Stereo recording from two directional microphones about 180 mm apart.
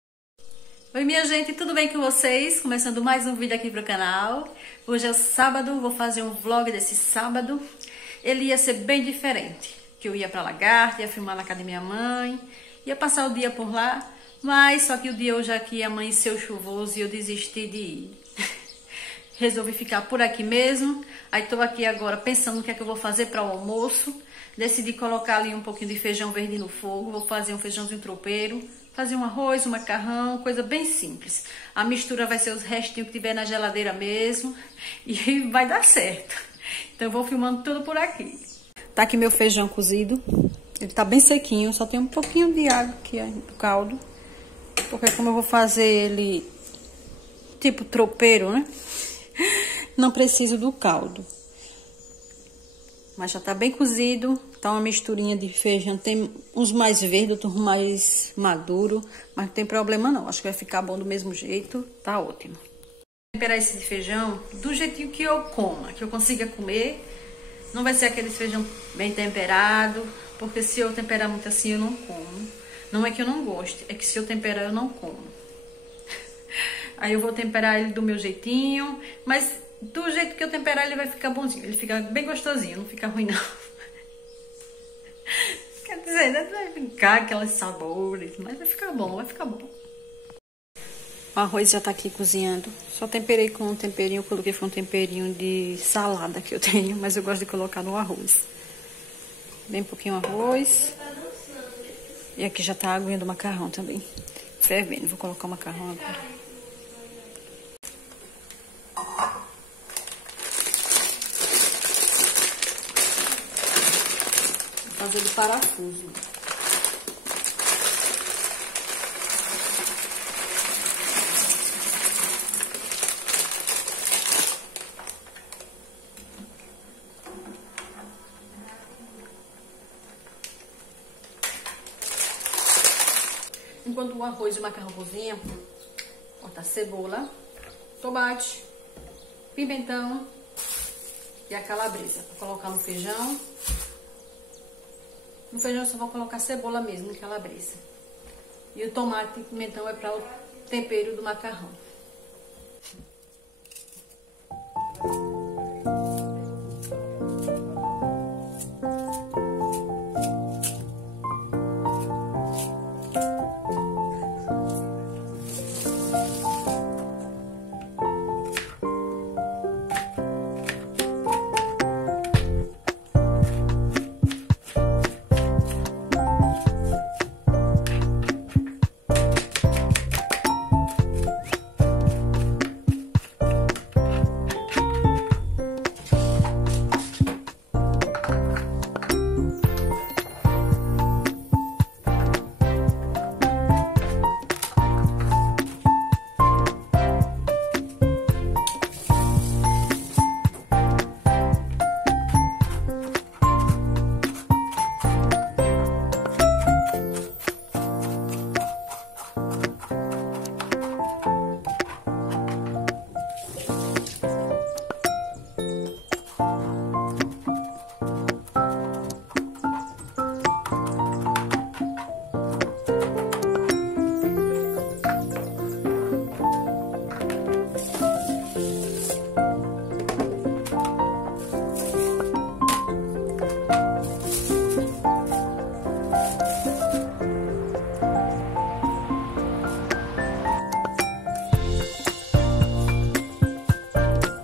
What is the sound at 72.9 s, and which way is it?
A woman's voice, 5° right (ahead or behind).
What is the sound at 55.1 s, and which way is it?
A woman's voice, 30° right (ahead or behind).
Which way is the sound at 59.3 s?
15° right (ahead or behind).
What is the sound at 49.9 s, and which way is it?
A woman's voice, 25° right (ahead or behind).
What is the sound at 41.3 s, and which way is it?
A woman's voice, 30° right (ahead or behind).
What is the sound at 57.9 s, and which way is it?
Speech, 45° right (ahead or behind).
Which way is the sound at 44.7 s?
10° right (ahead or behind).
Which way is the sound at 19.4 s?
5° right (ahead or behind).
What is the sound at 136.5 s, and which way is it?
A woman's voice, 5° right (ahead or behind).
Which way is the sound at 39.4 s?
35° right (ahead or behind).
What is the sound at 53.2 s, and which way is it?
Speech, 10° right (ahead or behind).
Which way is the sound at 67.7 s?
5° right (ahead or behind).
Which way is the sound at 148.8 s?
5° right (ahead or behind).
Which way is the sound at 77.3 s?
5° right (ahead or behind).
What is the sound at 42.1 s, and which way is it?
Speech, 20° right (ahead or behind).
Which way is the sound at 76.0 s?
5° right (ahead or behind).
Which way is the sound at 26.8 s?
15° left (ahead or behind).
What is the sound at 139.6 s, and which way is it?
Speech, 5° right (ahead or behind).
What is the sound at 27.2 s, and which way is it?
A woman's voice, 5° right (ahead or behind).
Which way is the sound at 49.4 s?
10° right (ahead or behind).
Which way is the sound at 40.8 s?
20° right (ahead or behind).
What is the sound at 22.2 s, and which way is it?
A woman's voice, 5° right (ahead or behind).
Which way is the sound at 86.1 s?
5° right (ahead or behind).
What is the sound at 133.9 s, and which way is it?
A woman's voice, 5° right (ahead or behind).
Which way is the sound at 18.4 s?
5° right (ahead or behind).